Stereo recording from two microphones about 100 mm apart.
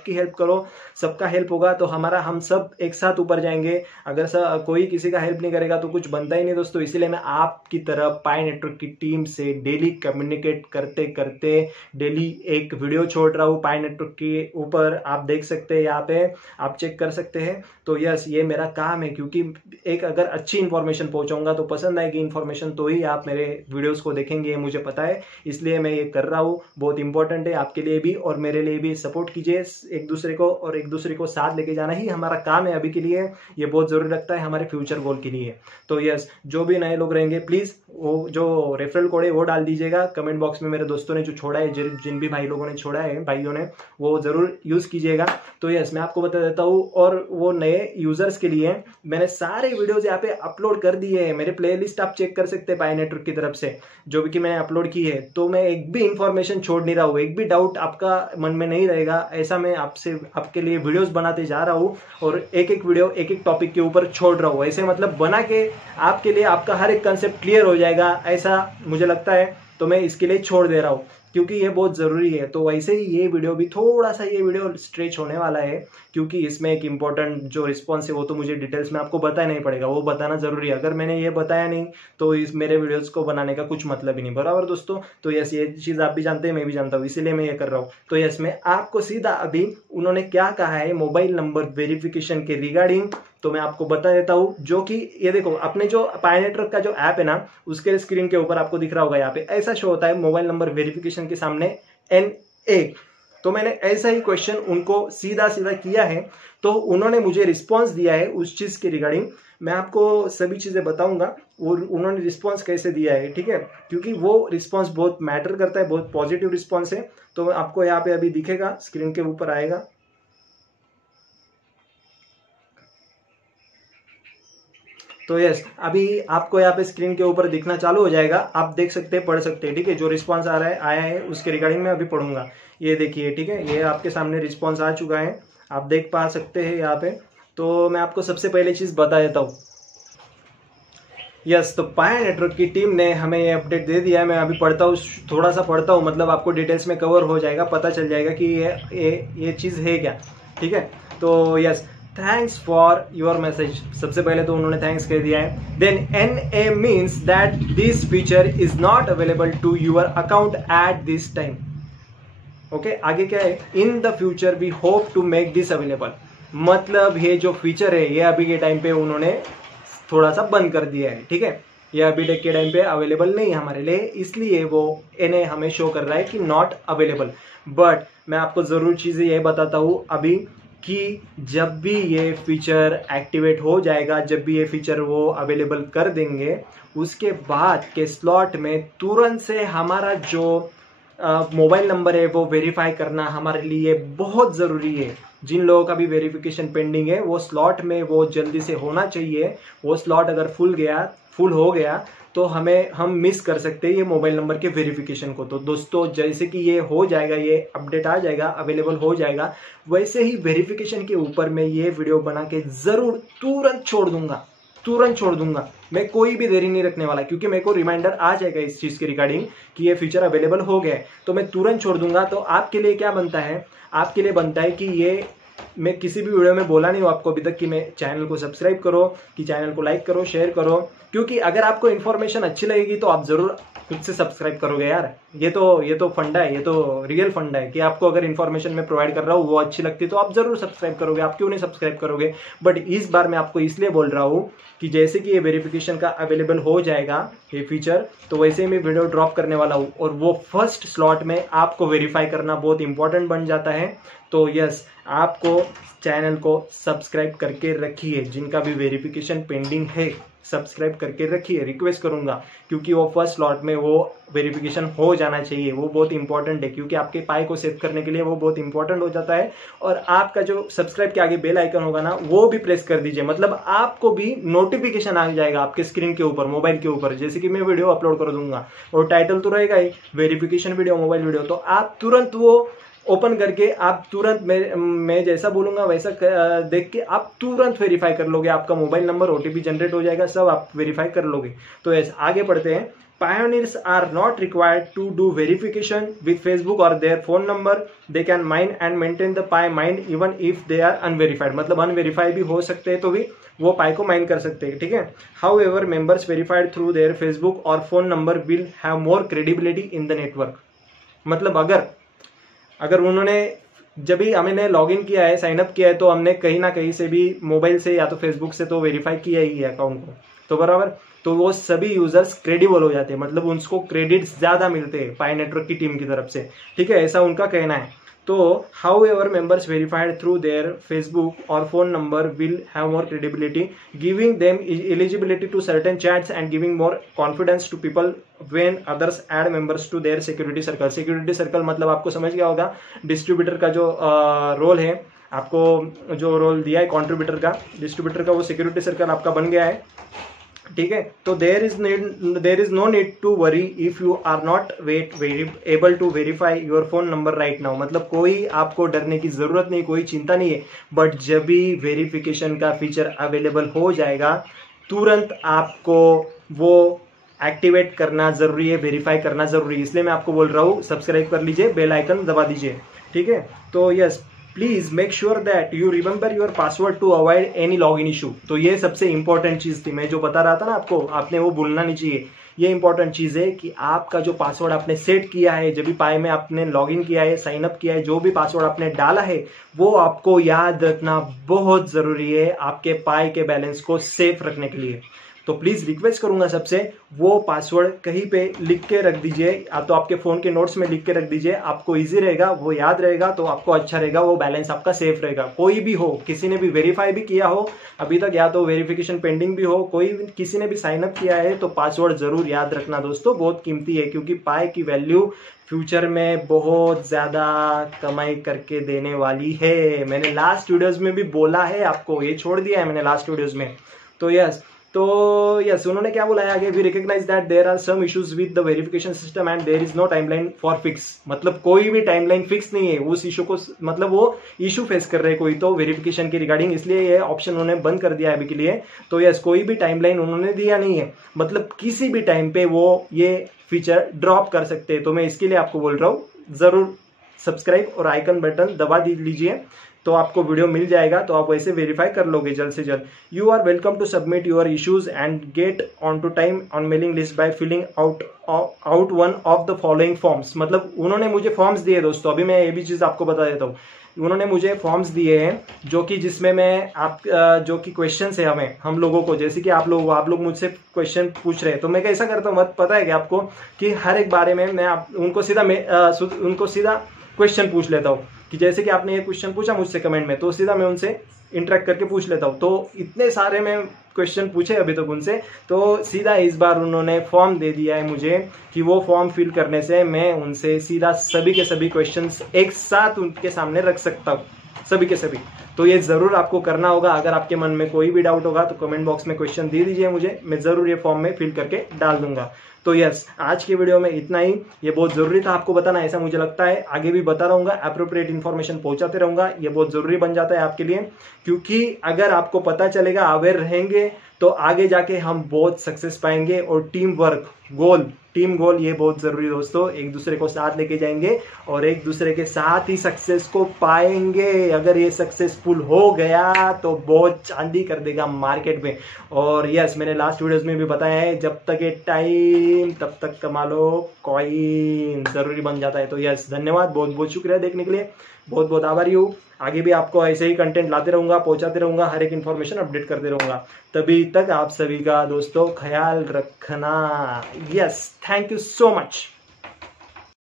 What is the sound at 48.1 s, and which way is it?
Speech, 20° right (ahead or behind).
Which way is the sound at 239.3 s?
15° right (ahead or behind).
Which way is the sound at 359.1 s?
15° right (ahead or behind).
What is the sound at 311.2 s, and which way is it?
Speech, 15° right (ahead or behind).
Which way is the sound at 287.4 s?
15° right (ahead or behind).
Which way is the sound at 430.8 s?
15° right (ahead or behind).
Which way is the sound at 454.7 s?
20° right (ahead or behind).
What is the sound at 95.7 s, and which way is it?
Speech, 15° right (ahead or behind).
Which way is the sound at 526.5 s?
20° right (ahead or behind).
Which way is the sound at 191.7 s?
20° right (ahead or behind).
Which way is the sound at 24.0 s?
20° right (ahead or behind).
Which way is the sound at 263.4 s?
15° right (ahead or behind).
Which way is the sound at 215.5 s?
20° right (ahead or behind).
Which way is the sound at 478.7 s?
20° right (ahead or behind).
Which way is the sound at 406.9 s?
20° right (ahead or behind).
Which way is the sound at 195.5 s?
20° right (ahead or behind).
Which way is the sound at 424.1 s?
20° right (ahead or behind).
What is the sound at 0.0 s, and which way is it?
Speech, 20° right (ahead or behind).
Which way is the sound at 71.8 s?
20° right (ahead or behind).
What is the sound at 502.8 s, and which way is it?
A man's voice, 15° right (ahead or behind).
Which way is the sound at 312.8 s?
20° right (ahead or behind).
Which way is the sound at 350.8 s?
15° right (ahead or behind).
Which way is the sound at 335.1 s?
15° right (ahead or behind).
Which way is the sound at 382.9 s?
20° right (ahead or behind).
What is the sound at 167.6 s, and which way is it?
Speech, 15° right (ahead or behind).